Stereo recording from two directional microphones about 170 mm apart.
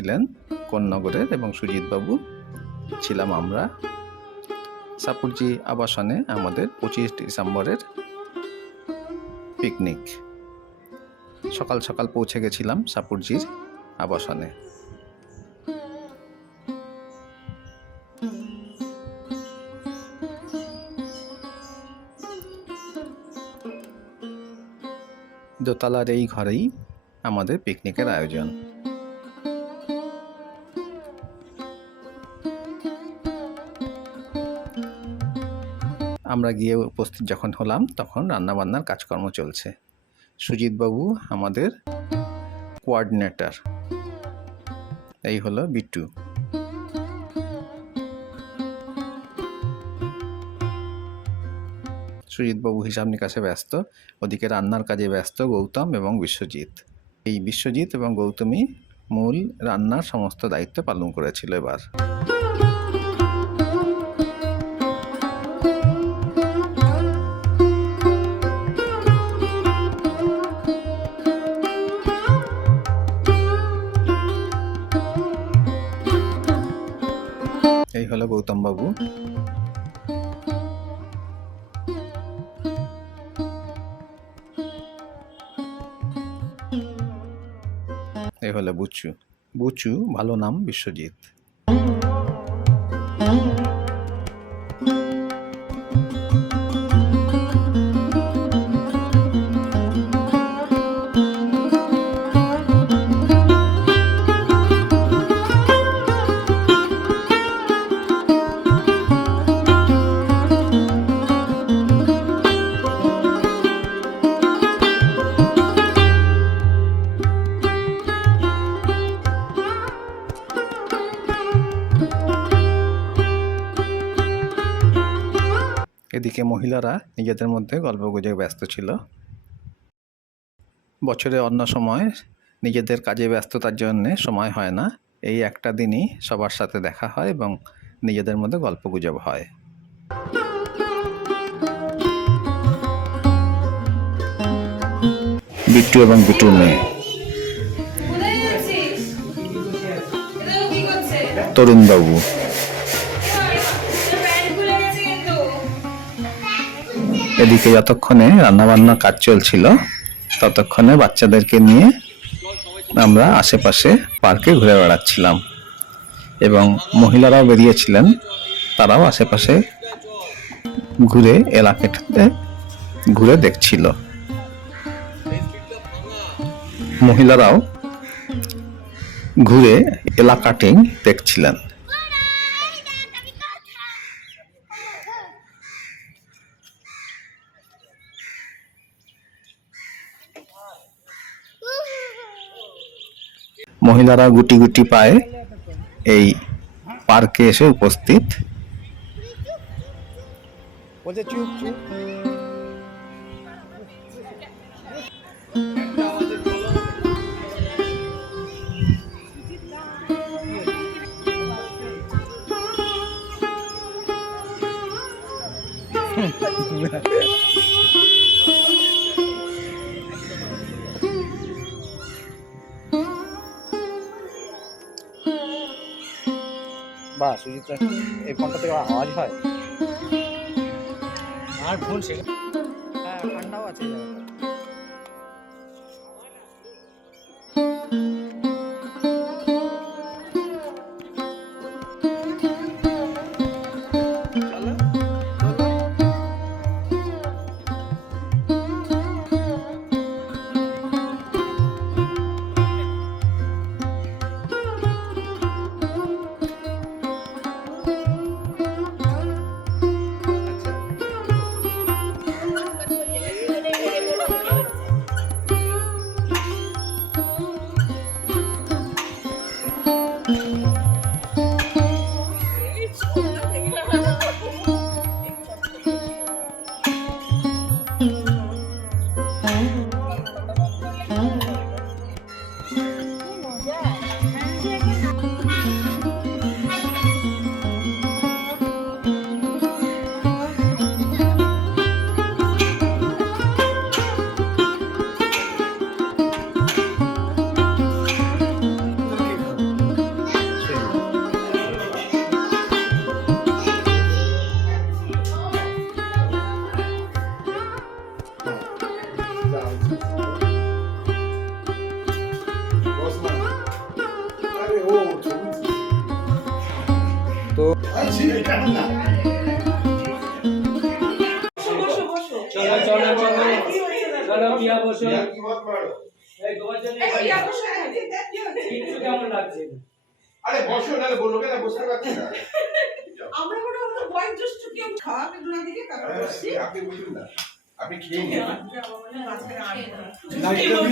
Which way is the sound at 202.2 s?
Centre (ahead or behind).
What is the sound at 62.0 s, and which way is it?
Sitar, centre (ahead or behind).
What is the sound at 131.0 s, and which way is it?
Speech, 75° right (ahead or behind).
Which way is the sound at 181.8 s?
15° right (ahead or behind).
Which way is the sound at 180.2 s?
80° right.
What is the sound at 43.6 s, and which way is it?
Music, centre (ahead or behind).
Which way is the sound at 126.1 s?
65° right (ahead or behind).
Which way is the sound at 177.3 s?
90° right.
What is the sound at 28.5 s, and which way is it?
Music, centre (ahead or behind).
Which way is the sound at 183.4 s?
10° right (ahead or behind).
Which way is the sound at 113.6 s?
Centre (ahead or behind).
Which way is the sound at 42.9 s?
65° right (ahead or behind).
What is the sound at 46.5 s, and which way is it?
Sitar, centre (ahead or behind).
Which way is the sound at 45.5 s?
65° right (ahead or behind).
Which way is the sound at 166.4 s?
75° right (ahead or behind).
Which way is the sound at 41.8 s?
Centre (ahead or behind).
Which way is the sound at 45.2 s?
70° right (ahead or behind).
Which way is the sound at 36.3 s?
65° right (ahead or behind).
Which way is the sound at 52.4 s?
65° right (ahead or behind).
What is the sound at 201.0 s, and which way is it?
Speech, 5° left (ahead or behind).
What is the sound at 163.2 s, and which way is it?
Speech, 80° right.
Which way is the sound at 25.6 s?
65° right (ahead or behind).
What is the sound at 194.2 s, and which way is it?
A man's voice, 80° right.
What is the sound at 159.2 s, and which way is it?
Speech, 80° right.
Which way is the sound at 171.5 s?
85° right.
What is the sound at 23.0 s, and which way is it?
Music, centre (ahead or behind).